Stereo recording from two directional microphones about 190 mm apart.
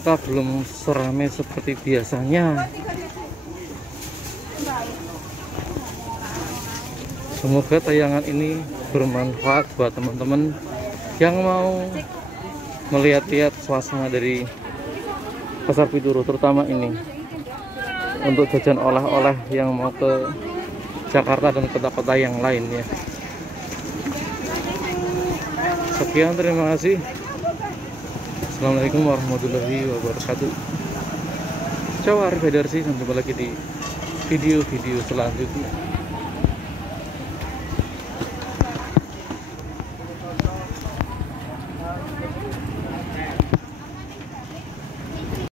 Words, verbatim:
Kita belum seramai seperti biasanya. Semoga tayangan ini bermanfaat buat teman-teman yang mau melihat-lihat suasana dari Pasar Pituruh, terutama ini untuk jajan oleh-oleh yang mau ke Jakarta dan kota-kota yang lainnya. Sekian, terima kasih. Assalamualaikum warahmatullahi wabarakatuh. Ciao, arrivederci, sampai jumpa lagi di video-video selanjutnya.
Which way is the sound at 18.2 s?
5° right (ahead or behind).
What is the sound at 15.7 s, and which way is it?
Speech, 15° right (ahead or behind).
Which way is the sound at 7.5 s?
Centre (ahead or behind).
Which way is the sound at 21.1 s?
10° right (ahead or behind).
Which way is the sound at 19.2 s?
Centre (ahead or behind).